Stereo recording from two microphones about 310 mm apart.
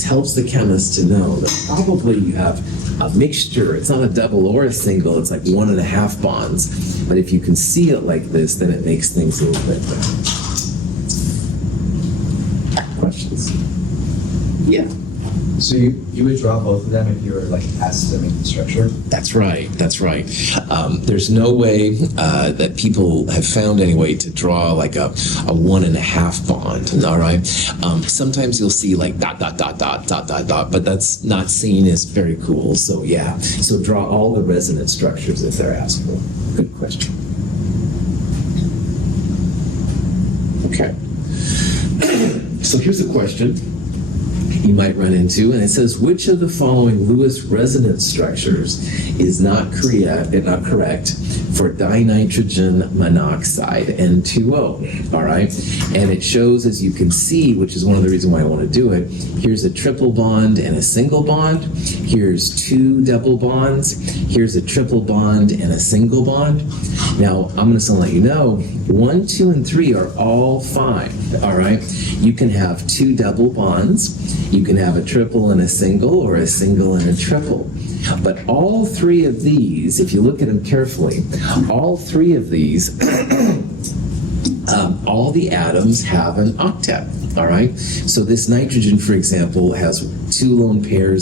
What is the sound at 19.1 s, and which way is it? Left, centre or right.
Speech, right.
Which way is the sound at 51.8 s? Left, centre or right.
Right.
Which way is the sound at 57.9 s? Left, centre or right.
Right.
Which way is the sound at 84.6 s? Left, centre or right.
Right.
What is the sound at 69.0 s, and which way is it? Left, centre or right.
Speech, right.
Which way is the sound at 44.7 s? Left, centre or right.
Right.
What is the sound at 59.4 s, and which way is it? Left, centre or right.
Speech, right.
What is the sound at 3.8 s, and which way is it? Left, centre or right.
Speech, right.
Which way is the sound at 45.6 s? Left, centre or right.
Right.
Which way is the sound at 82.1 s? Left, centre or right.
Right.